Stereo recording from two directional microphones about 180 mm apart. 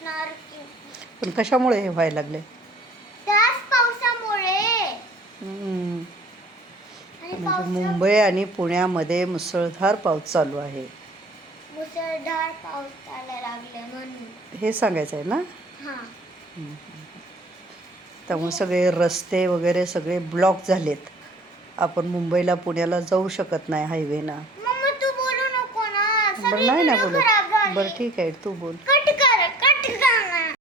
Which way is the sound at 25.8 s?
25° left (ahead or behind).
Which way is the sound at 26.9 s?
20° left (ahead or behind).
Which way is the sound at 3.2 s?
20° left (ahead or behind).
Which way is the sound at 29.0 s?
25° left (ahead or behind).